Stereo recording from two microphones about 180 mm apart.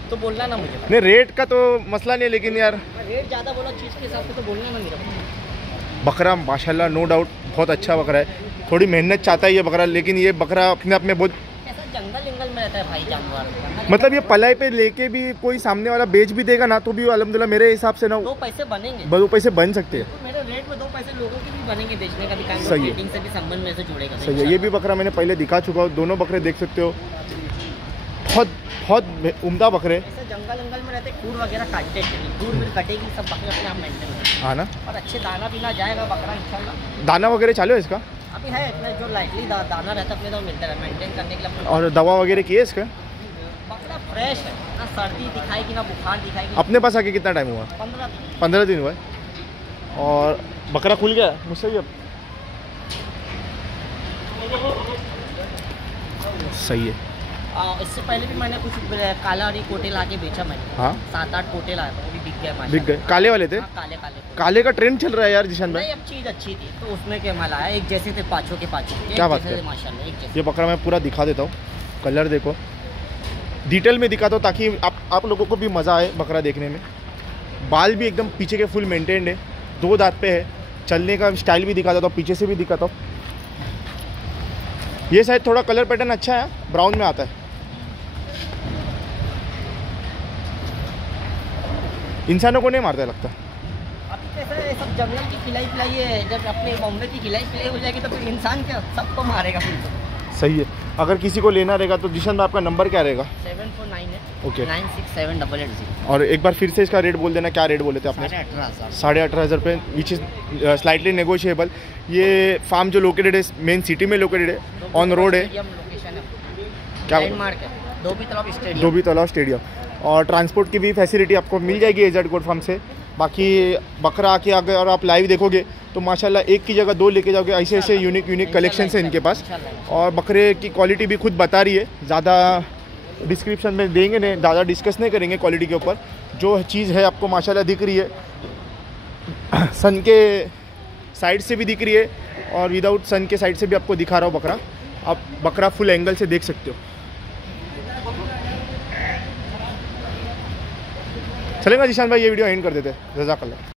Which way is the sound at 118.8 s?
10° right (ahead or behind).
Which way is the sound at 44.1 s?
5° right (ahead or behind).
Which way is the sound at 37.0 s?
Centre (ahead or behind).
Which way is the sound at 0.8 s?
10° left (ahead or behind).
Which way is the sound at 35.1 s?
5° right (ahead or behind).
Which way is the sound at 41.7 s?
5° left (ahead or behind).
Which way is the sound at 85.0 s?
5° left (ahead or behind).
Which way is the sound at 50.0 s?
5° left (ahead or behind).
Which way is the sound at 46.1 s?
10° right (ahead or behind).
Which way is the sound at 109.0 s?
Centre (ahead or behind).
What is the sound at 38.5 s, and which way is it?
Speech, 15° right (ahead or behind).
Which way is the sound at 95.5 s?
15° right (ahead or behind).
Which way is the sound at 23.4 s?
75° right (ahead or behind).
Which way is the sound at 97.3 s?
Centre (ahead or behind).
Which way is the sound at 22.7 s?
20° right (ahead or behind).